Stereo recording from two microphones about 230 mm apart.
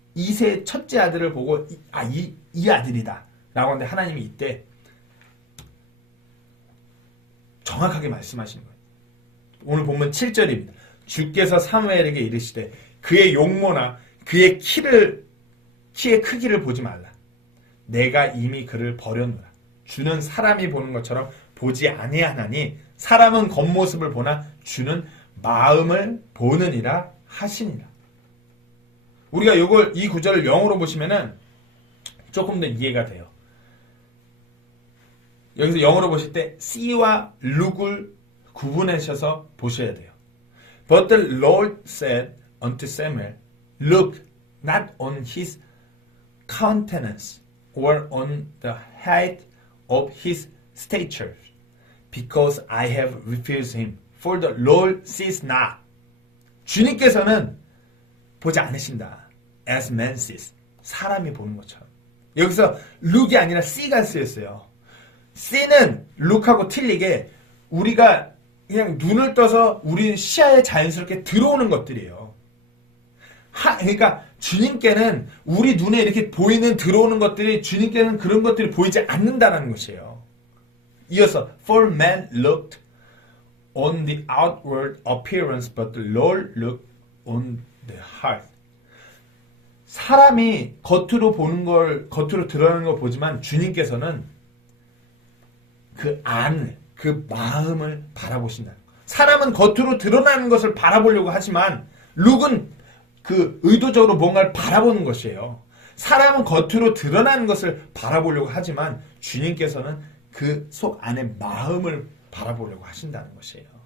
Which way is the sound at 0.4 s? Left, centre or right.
Left.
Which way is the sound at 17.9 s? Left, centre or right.
Left.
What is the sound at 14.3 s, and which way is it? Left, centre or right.
Speech, left.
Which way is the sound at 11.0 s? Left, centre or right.
Left.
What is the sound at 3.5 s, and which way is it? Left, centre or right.
Speech, left.